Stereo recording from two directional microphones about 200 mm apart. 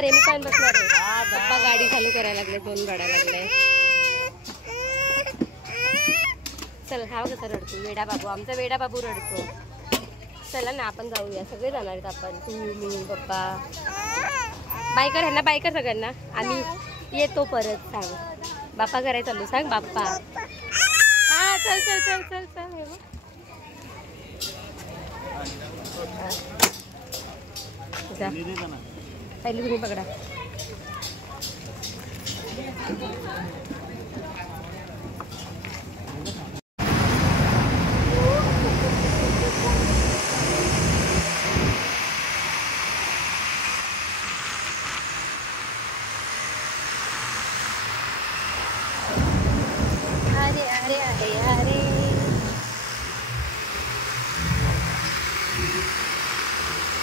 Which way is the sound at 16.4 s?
10° right (ahead or behind).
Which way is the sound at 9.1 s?
10° right (ahead or behind).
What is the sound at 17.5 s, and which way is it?
Speech, centre (ahead or behind).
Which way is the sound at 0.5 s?
15° right (ahead or behind).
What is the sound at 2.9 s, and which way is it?
Baby cry, 50° right (ahead or behind).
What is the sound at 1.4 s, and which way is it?
Speech, 30° right (ahead or behind).